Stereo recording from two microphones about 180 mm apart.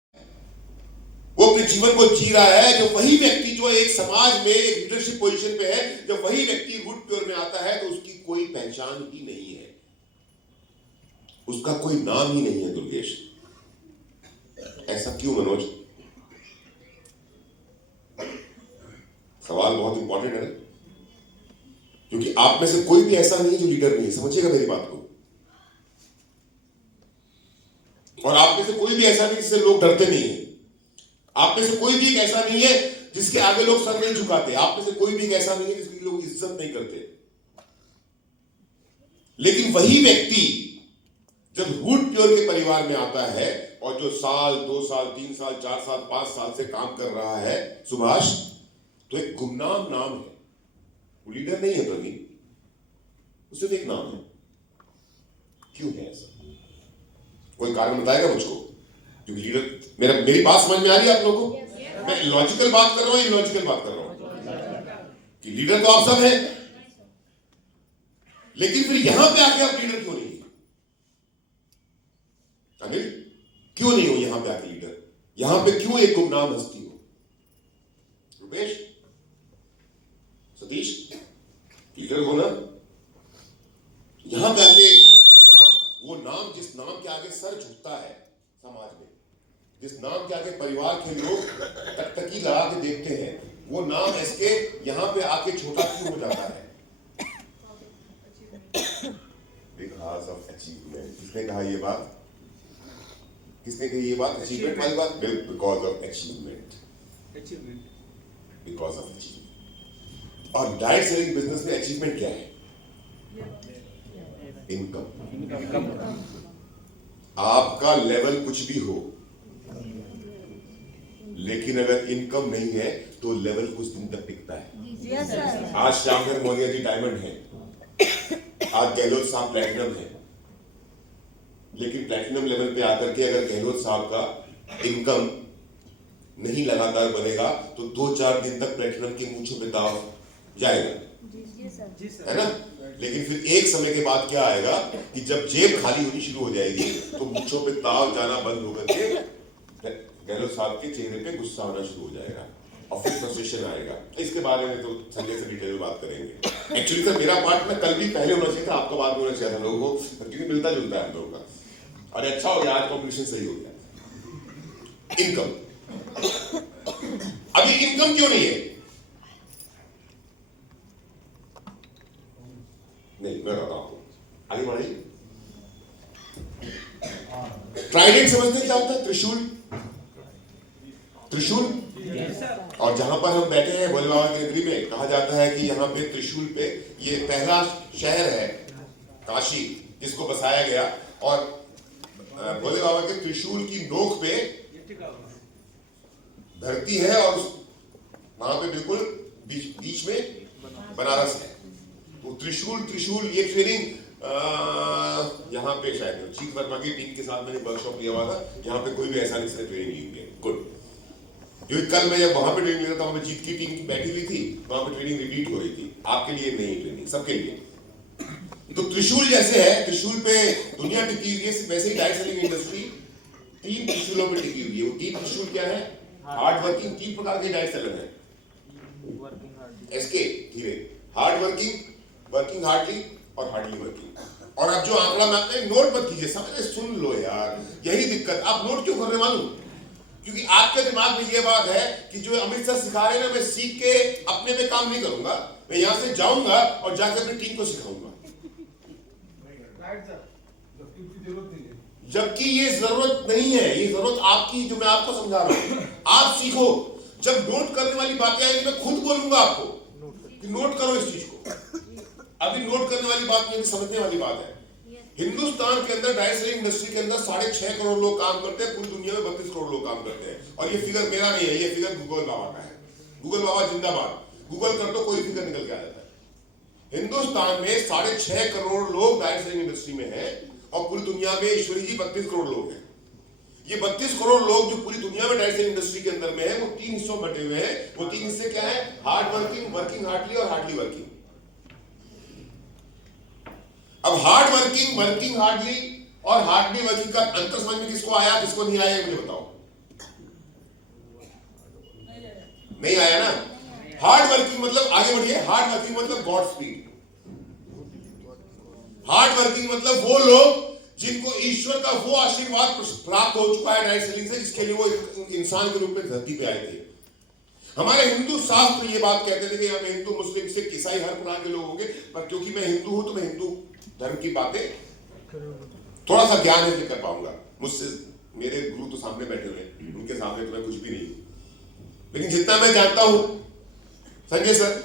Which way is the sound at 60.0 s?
30° left (ahead or behind).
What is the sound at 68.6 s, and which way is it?
A man's voice, 25° left (ahead or behind).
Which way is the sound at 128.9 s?
25° left (ahead or behind).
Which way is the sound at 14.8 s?
25° left (ahead or behind).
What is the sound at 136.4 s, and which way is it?
A man's voice, 25° left (ahead or behind).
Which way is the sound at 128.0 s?
40° left (ahead or behind).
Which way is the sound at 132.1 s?
25° left (ahead or behind).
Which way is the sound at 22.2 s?
25° left (ahead or behind).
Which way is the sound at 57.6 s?
25° left (ahead or behind).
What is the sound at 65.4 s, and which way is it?
A man's voice, 25° left (ahead or behind).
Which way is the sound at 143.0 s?
25° left (ahead or behind).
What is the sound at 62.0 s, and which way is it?
A man's voice, 25° left (ahead or behind).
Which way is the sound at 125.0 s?
65° left (ahead or behind).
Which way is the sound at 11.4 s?
25° left (ahead or behind).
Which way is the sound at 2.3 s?
25° left (ahead or behind).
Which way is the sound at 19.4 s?
25° left (ahead or behind).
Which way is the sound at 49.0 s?
30° left (ahead or behind).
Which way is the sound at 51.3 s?
25° left (ahead or behind).